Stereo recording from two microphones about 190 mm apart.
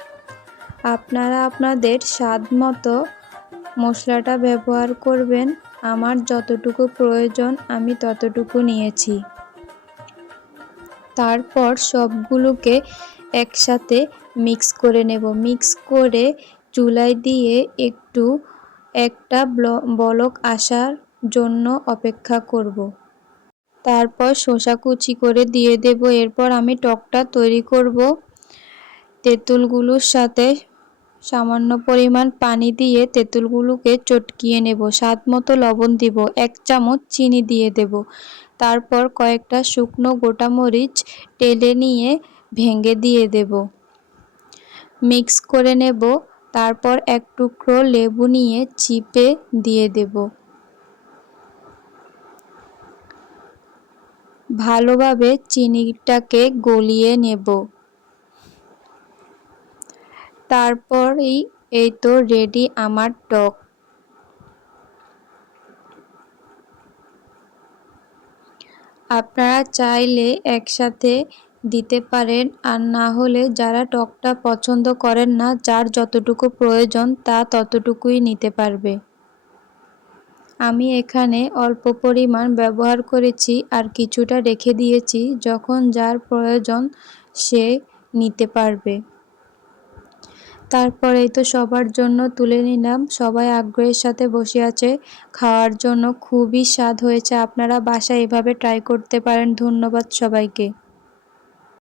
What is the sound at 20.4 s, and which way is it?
Speech, 35° left (ahead or behind).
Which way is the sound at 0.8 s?
40° left (ahead or behind).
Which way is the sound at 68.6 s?
50° left (ahead or behind).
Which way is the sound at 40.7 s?
45° left (ahead or behind).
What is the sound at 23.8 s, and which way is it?
A woman's voice, 45° left (ahead or behind).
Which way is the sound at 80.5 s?
40° left (ahead or behind).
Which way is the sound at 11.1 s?
40° left (ahead or behind).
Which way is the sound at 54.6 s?
45° left (ahead or behind).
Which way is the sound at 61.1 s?
45° left (ahead or behind).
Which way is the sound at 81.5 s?
40° left (ahead or behind).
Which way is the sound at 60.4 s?
50° left (ahead or behind).